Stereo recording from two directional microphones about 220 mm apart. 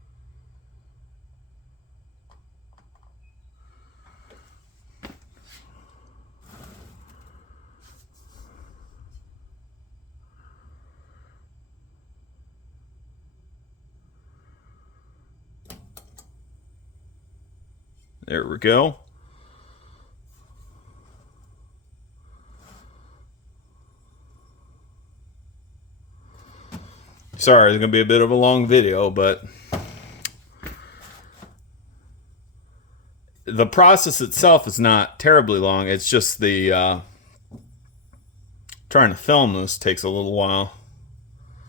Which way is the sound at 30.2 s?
50° left (ahead or behind).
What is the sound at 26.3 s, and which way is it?
Speech, 30° left (ahead or behind).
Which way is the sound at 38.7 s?
35° left (ahead or behind).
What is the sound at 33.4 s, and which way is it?
Speech, 35° left (ahead or behind).